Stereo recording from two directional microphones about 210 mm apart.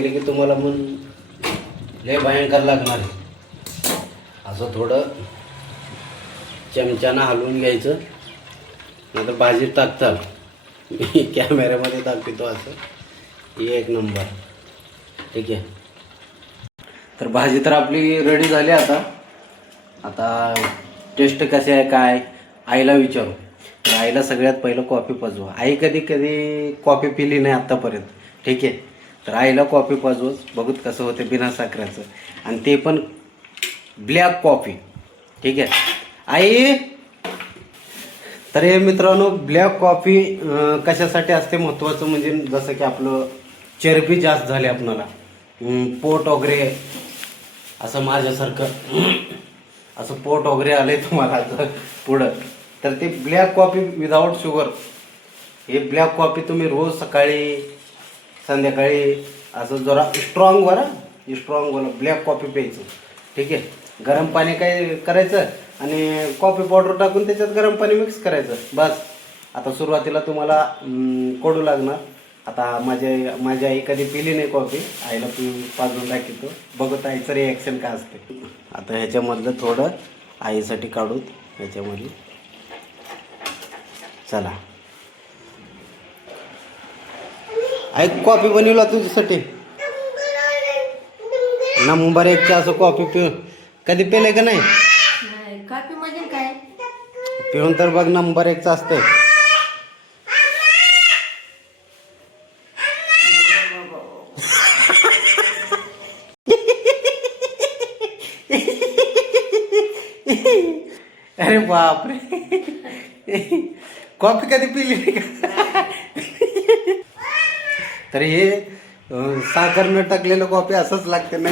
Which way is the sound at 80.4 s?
15° right (ahead or behind).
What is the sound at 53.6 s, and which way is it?
Speech, 10° right (ahead or behind).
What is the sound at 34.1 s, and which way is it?
Speech, 5° right (ahead or behind).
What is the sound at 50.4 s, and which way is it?
Speech, 10° right (ahead or behind).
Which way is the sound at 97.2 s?
20° right (ahead or behind).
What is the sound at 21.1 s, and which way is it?
Speech, 15° right (ahead or behind).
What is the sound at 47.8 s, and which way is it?
Speech, 20° right (ahead or behind).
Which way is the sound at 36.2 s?
5° right (ahead or behind).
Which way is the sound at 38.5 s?
10° right (ahead or behind).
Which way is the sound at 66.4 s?
5° right (ahead or behind).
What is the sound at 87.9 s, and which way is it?
Speech, 25° right (ahead or behind).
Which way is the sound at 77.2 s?
10° right (ahead or behind).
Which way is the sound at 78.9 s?
20° right (ahead or behind).